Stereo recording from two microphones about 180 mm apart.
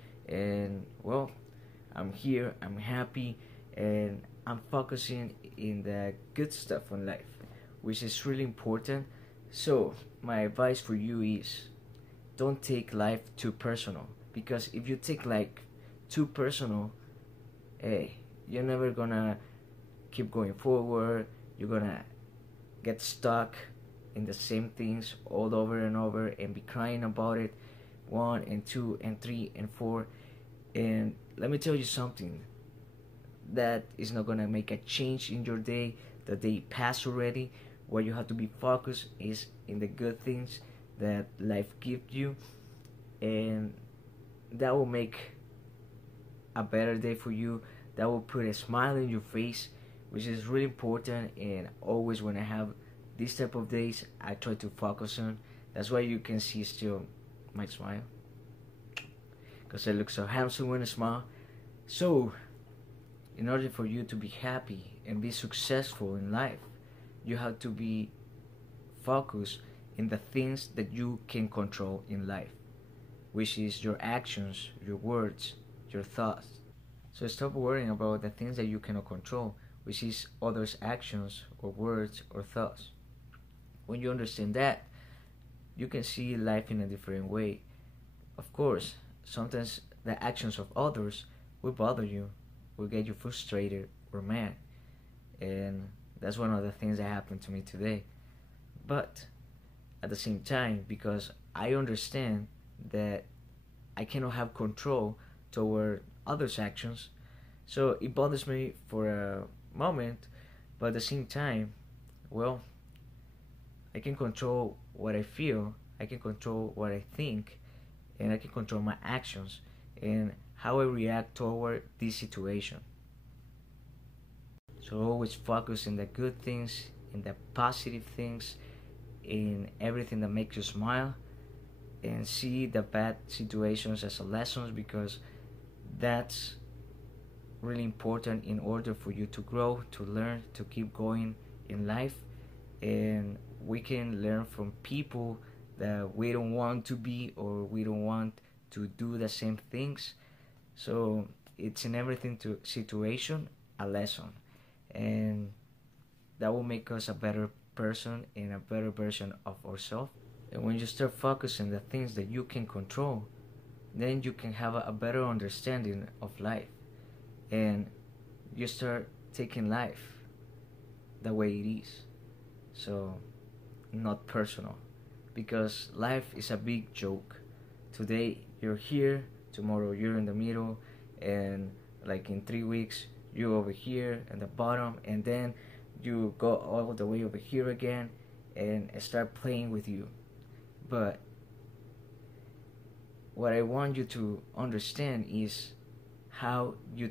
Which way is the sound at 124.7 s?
5° left (ahead or behind).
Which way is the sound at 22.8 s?
5° left (ahead or behind).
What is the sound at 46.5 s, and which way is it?
Speech, 5° left (ahead or behind).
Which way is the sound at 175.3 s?
5° left (ahead or behind).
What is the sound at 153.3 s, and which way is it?
Speech, 5° left (ahead or behind).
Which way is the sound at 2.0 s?
5° left (ahead or behind).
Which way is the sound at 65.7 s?
5° left (ahead or behind).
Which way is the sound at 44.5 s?
10° left (ahead or behind).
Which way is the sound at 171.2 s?
5° left (ahead or behind).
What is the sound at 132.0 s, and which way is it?
Speech, 5° left (ahead or behind).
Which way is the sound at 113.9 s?
Centre (ahead or behind).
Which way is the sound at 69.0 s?
Centre (ahead or behind).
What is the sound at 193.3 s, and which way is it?
Speech, 5° left (ahead or behind).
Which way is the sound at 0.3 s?
5° left (ahead or behind).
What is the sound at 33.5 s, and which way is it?
Speech, 5° left (ahead or behind).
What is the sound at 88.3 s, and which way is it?
Speech, 5° left (ahead or behind).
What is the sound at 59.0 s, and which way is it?
Finger snapping, centre (ahead or behind).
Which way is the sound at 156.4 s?
5° left (ahead or behind).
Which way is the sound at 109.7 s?
5° left (ahead or behind).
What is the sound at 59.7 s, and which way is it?
Speech, 5° left (ahead or behind).